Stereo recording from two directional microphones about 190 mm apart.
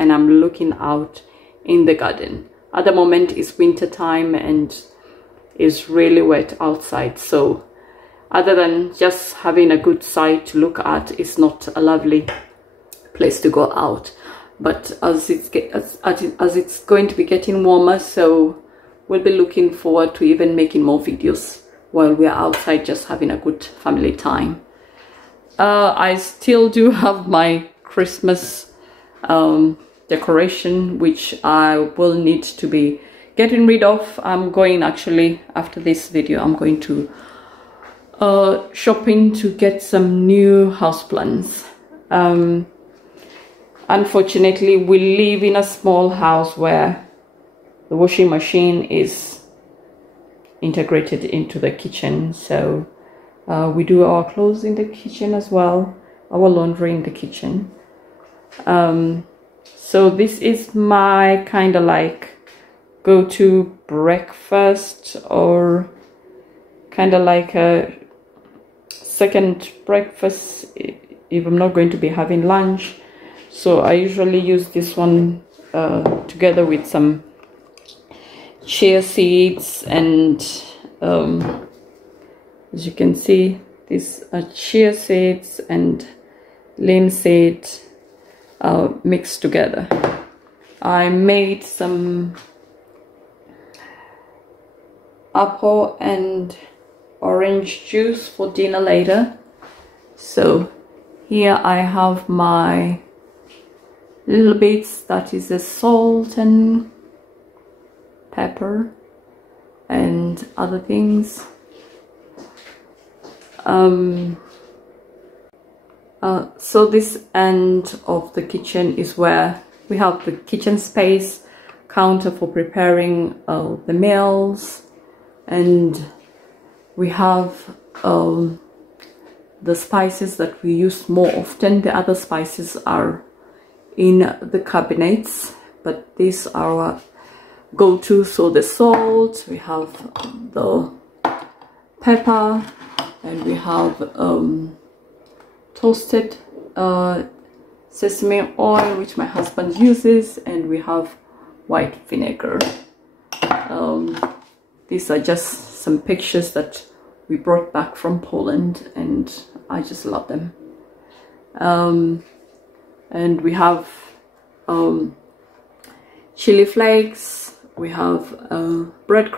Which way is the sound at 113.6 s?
10° right (ahead or behind).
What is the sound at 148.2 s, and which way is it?
Speech, 15° right (ahead or behind).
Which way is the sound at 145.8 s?
15° right (ahead or behind).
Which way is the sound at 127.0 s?
15° right (ahead or behind).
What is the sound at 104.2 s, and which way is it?
Speech, 10° right (ahead or behind).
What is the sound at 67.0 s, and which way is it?
Speech, 5° right (ahead or behind).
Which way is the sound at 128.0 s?
15° right (ahead or behind).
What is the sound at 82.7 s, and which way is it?
Speech, 5° right (ahead or behind).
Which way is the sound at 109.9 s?
15° right (ahead or behind).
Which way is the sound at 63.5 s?
5° right (ahead or behind).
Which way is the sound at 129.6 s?
10° right (ahead or behind).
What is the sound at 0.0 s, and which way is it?
Speech, 10° right (ahead or behind).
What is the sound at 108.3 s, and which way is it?
Speech, 10° right (ahead or behind).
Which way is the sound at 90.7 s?
15° right (ahead or behind).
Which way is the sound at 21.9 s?
10° right (ahead or behind).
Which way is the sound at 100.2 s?
15° right (ahead or behind).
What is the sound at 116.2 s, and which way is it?
Speech, 10° right (ahead or behind).